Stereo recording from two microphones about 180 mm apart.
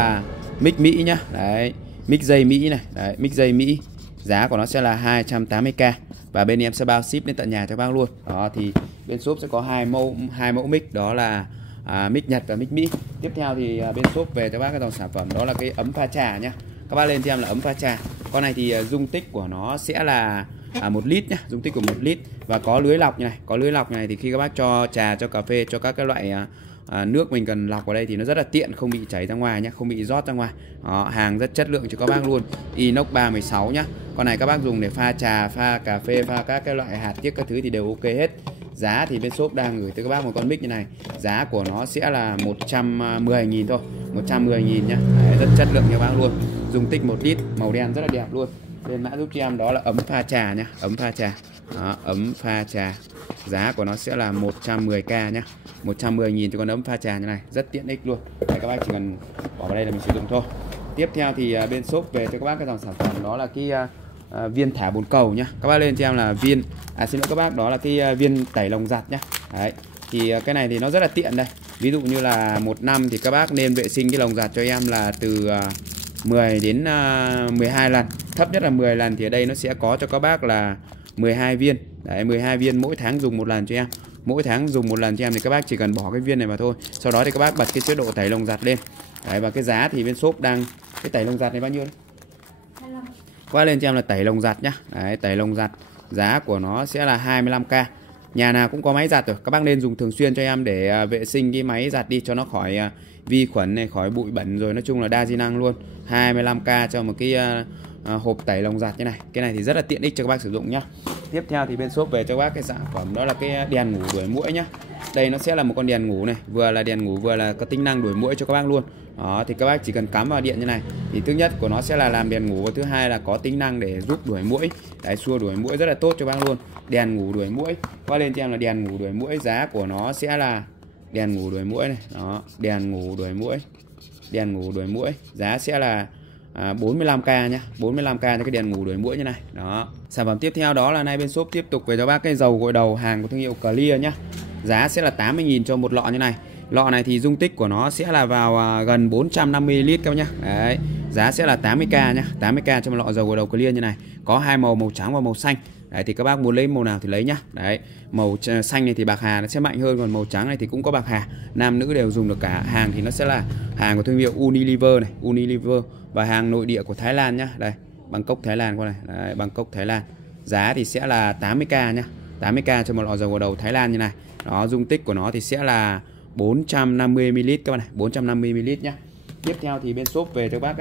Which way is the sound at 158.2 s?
50° right (ahead or behind).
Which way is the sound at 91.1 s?
40° right (ahead or behind).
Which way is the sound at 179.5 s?
35° right (ahead or behind).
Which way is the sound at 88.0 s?
50° right (ahead or behind).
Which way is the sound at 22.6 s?
45° right (ahead or behind).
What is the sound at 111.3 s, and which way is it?
Speech, 10° right (ahead or behind).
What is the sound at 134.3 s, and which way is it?
Rub, 45° right (ahead or behind).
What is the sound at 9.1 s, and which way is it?
Speech, 30° right (ahead or behind).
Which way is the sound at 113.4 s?
40° right (ahead or behind).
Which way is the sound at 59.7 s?
40° right (ahead or behind).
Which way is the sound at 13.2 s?
35° right (ahead or behind).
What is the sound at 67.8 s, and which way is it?
Speech, 40° right (ahead or behind).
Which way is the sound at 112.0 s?
40° right (ahead or behind).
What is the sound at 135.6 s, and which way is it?
Speech, 45° right (ahead or behind).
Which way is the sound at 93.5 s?
50° right (ahead or behind).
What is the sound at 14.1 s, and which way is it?
Speech, 45° right (ahead or behind).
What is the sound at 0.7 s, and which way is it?
Speech, 50° right (ahead or behind).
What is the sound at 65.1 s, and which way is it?
Speech, 50° right (ahead or behind).